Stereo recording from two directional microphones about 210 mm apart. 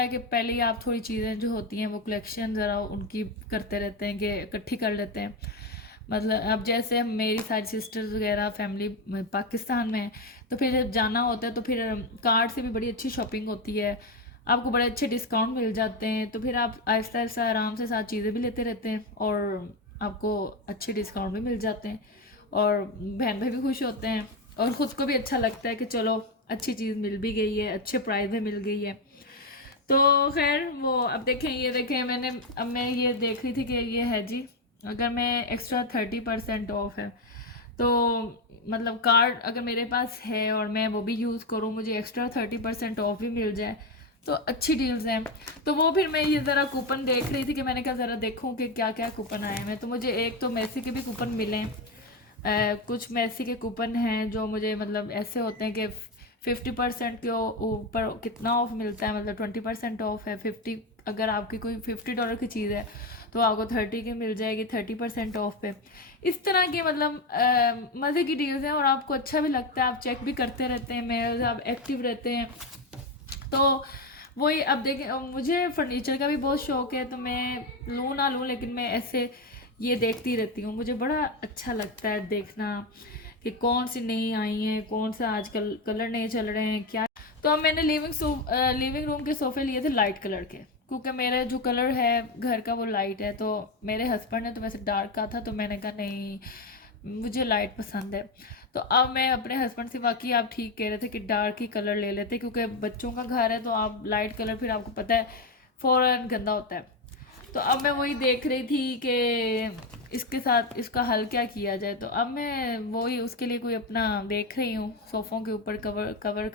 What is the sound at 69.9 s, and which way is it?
Speech, 45° left (ahead or behind).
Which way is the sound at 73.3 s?
45° left (ahead or behind).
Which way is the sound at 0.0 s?
45° left (ahead or behind).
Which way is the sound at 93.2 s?
45° left (ahead or behind).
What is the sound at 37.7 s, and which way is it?
A woman's voice, 45° left (ahead or behind).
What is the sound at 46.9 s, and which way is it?
Speech, 50° left (ahead or behind).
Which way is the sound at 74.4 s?
45° left (ahead or behind).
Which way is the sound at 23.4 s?
45° left (ahead or behind).